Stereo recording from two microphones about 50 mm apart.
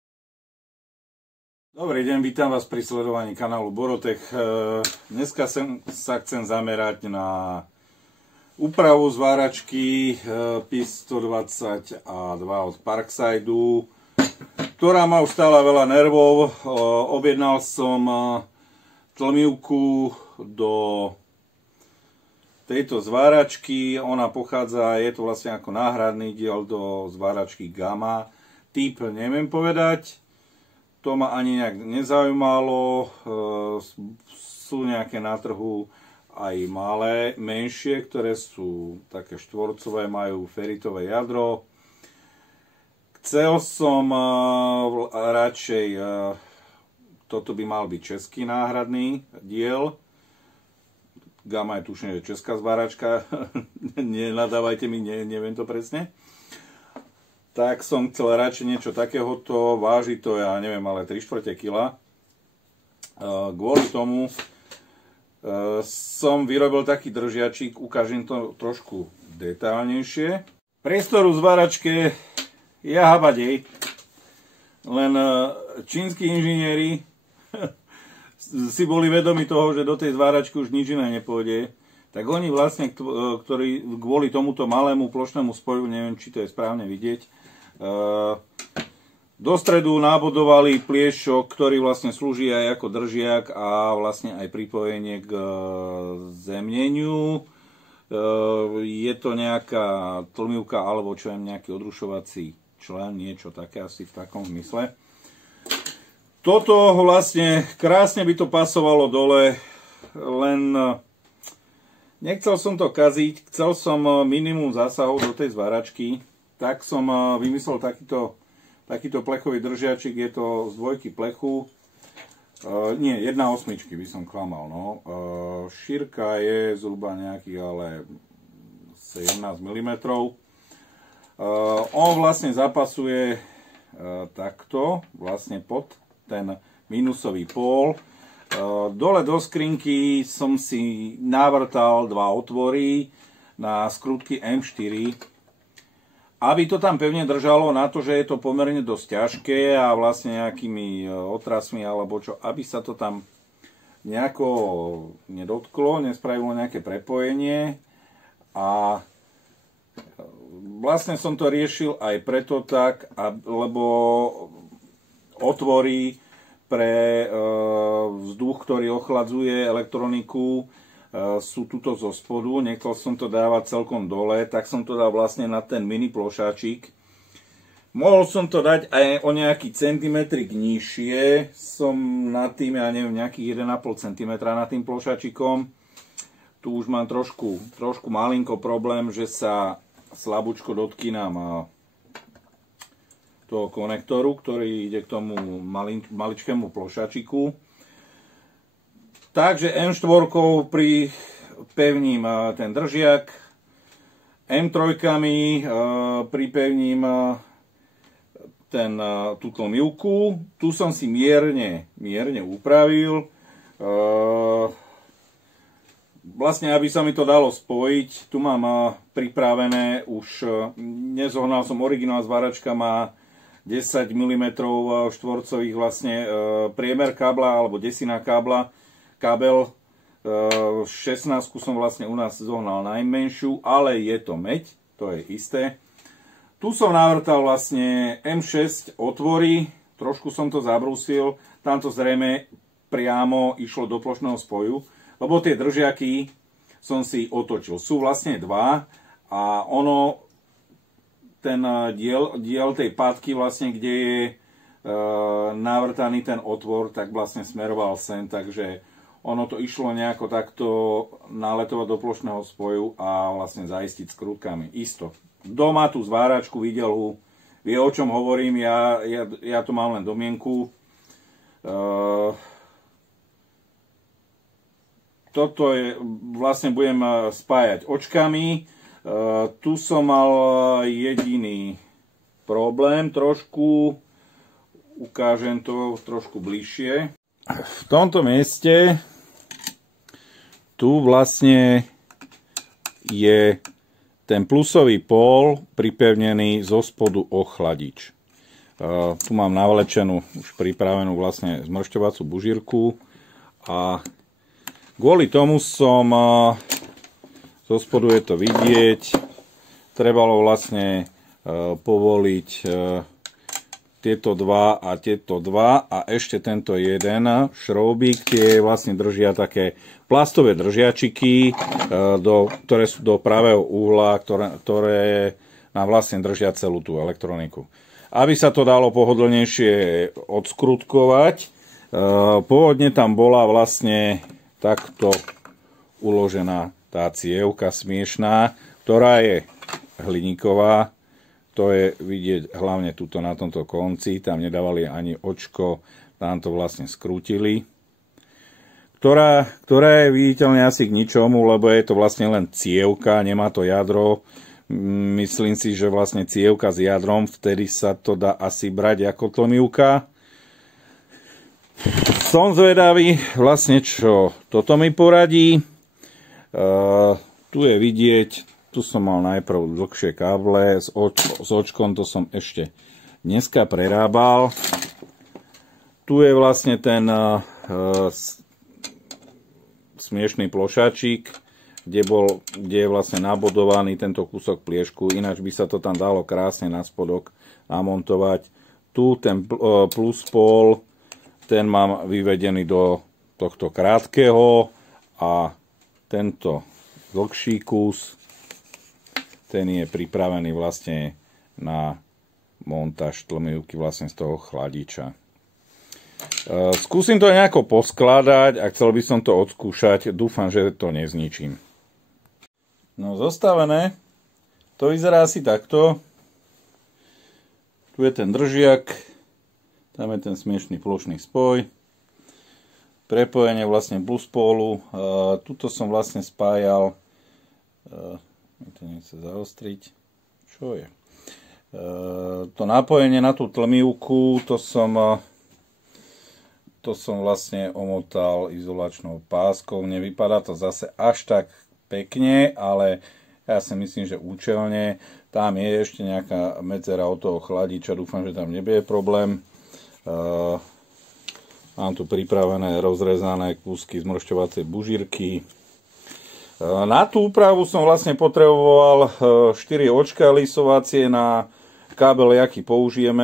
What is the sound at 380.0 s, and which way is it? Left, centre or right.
Speech, left.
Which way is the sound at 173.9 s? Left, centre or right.
Right.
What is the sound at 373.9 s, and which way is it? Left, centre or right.
Speech, left.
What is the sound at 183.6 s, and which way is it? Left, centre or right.
Speech, centre.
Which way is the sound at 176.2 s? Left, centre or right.
Right.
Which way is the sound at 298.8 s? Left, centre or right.
Centre.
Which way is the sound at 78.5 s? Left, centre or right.
Right.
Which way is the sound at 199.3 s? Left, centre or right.
Right.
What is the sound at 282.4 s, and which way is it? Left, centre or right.
Speech, right.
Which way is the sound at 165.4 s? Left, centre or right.
Right.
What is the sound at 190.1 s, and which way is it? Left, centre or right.
Speech, right.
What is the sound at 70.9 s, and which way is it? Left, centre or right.
Speech, right.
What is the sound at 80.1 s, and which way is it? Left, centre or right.
Speech, right.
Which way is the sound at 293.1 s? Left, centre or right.
Centre.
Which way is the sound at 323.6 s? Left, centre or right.
Centre.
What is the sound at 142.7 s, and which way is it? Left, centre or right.
Speech, right.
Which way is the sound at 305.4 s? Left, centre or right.
Centre.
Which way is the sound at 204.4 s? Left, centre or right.
Right.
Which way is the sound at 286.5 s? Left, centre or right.
Right.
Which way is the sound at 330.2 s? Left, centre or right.
Centre.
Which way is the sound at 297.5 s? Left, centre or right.
Centre.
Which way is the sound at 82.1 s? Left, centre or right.
Centre.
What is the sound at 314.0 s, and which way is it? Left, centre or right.
Speech, centre.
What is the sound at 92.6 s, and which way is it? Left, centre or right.
Speech, centre.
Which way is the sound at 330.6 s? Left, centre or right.
Right.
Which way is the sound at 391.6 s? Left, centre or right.
Centre.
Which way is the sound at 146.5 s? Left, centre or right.
Right.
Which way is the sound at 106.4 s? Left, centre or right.
Right.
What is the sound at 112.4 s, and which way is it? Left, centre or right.
Speech, right.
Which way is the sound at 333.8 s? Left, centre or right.
Centre.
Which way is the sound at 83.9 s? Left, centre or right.
Right.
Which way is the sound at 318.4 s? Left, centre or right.
Left.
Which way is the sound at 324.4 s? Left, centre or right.
Left.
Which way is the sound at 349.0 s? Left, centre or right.
Left.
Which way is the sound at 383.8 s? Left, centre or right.
Left.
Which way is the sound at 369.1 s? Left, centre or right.
Left.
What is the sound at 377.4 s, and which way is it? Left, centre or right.
Speech, left.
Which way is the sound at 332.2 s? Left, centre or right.
Left.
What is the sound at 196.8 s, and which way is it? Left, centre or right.
Speech, right.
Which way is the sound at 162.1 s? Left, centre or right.
Right.